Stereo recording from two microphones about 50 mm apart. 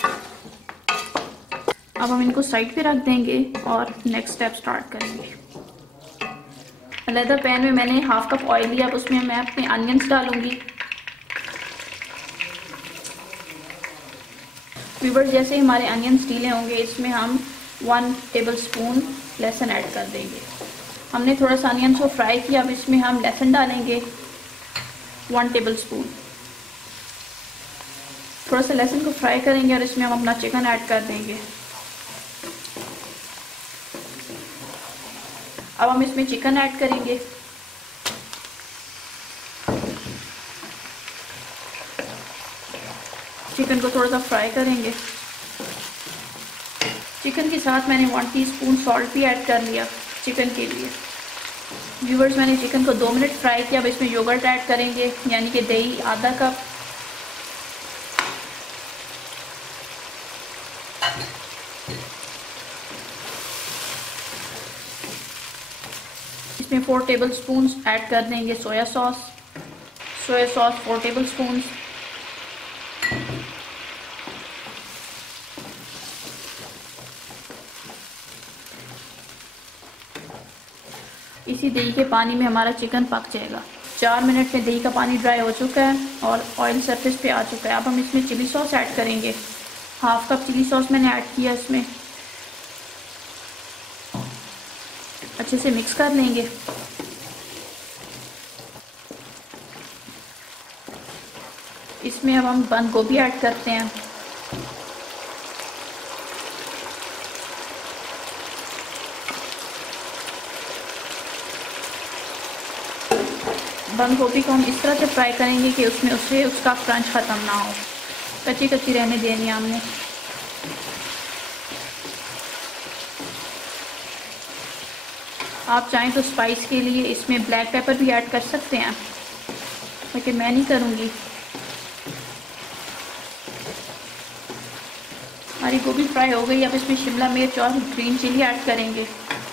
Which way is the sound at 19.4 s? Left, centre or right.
Right.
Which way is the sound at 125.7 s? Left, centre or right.
Right.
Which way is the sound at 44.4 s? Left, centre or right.
Right.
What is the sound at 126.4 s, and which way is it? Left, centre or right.
Frying, right.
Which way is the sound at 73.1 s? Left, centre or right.
Centre.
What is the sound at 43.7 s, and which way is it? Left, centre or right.
Speech, right.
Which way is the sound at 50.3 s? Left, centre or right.
Right.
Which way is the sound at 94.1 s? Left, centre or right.
Centre.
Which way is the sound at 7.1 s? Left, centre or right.
Right.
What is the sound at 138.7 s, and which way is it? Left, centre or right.
Frying, right.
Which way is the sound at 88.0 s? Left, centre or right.
Right.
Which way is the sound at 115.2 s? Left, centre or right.
Right.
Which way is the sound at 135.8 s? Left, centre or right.
Centre.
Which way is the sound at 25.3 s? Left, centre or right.
Right.